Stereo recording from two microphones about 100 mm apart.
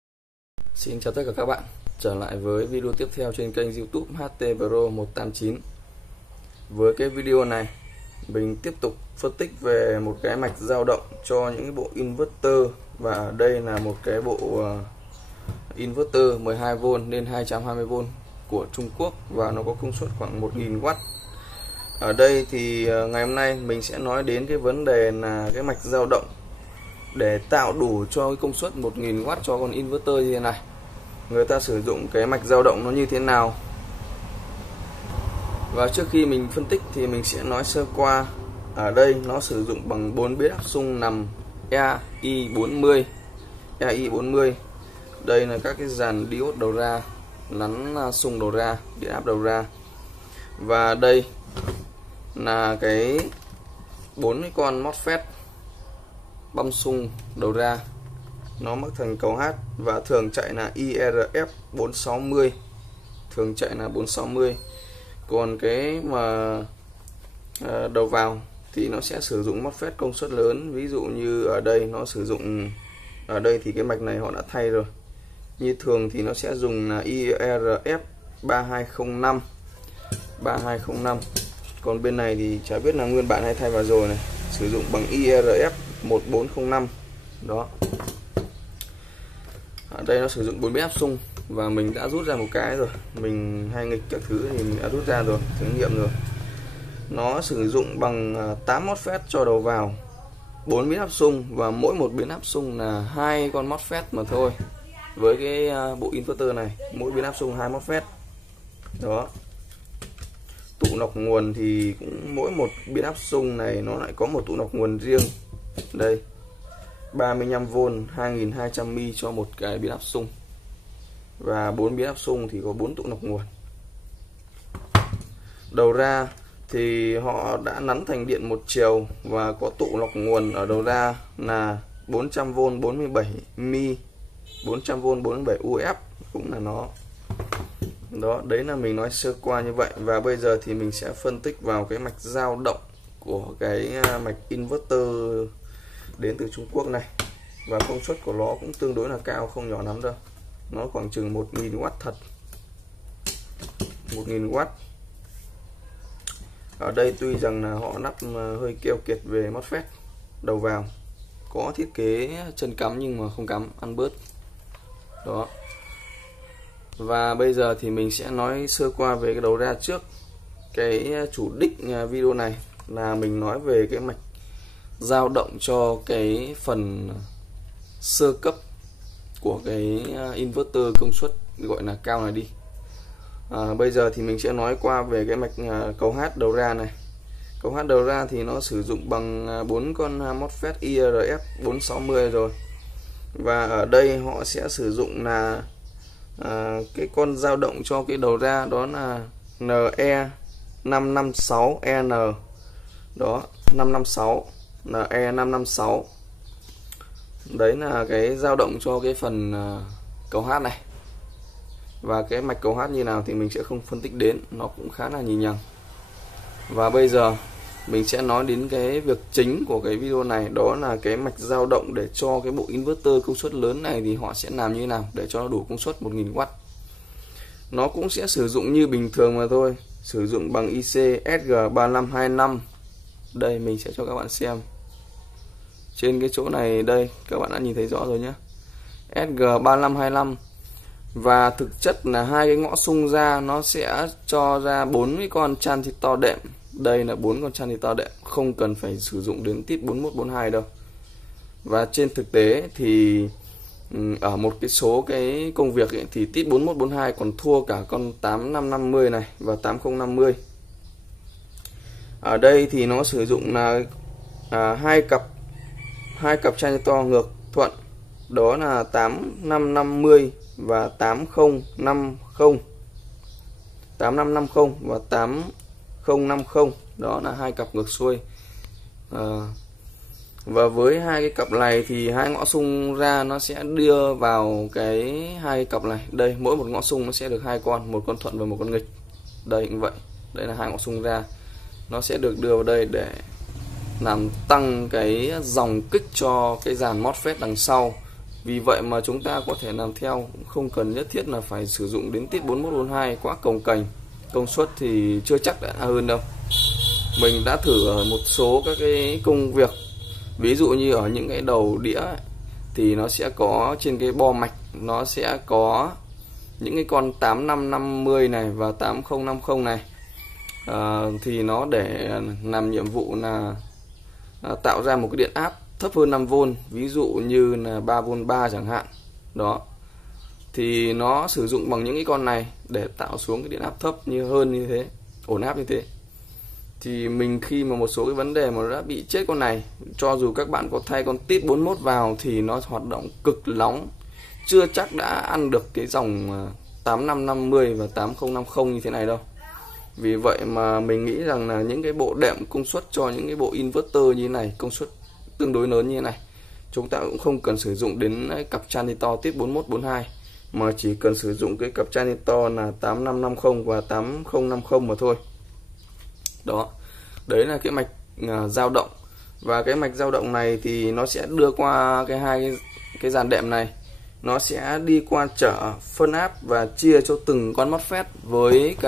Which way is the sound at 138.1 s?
15° left (ahead or behind).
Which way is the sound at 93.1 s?
Centre (ahead or behind).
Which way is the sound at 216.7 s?
5° left (ahead or behind).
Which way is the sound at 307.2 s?
10° left (ahead or behind).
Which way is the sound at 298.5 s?
15° left (ahead or behind).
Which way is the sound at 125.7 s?
Centre (ahead or behind).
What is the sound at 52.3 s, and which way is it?
Speech, 10° left (ahead or behind).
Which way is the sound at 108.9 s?
15° left (ahead or behind).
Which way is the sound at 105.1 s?
15° left (ahead or behind).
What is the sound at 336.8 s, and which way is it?
Speech, 10° left (ahead or behind).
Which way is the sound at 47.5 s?
10° left (ahead or behind).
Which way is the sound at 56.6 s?
5° left (ahead or behind).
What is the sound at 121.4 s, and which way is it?
Speech, 10° left (ahead or behind).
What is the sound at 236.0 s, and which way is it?
Speech, 10° left (ahead or behind).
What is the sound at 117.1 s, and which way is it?
Speech, 25° left (ahead or behind).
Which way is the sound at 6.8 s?
10° left (ahead or behind).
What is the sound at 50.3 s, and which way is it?
Drawer open or close, centre (ahead or behind).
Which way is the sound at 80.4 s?
15° left (ahead or behind).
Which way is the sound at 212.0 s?
5° left (ahead or behind).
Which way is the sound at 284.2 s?
5° left (ahead or behind).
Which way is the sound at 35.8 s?
15° left (ahead or behind).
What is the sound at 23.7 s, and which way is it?
A man's voice, 5° left (ahead or behind).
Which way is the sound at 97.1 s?
5° left (ahead or behind).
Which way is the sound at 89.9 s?
5° left (ahead or behind).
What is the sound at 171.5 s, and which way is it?
Speech, 5° right (ahead or behind).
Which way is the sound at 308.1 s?
15° left (ahead or behind).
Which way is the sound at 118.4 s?
15° left (ahead or behind).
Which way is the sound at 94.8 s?
5° left (ahead or behind).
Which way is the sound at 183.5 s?
10° left (ahead or behind).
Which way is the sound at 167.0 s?
15° left (ahead or behind).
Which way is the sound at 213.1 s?
10° left (ahead or behind).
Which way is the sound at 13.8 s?
15° left (ahead or behind).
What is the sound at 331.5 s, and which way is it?
Speech, 10° left (ahead or behind).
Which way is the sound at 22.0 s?
5° left (ahead or behind).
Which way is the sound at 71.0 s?
10° left (ahead or behind).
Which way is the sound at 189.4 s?
5° left (ahead or behind).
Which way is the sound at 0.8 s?
10° left (ahead or behind).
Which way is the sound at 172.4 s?
15° left (ahead or behind).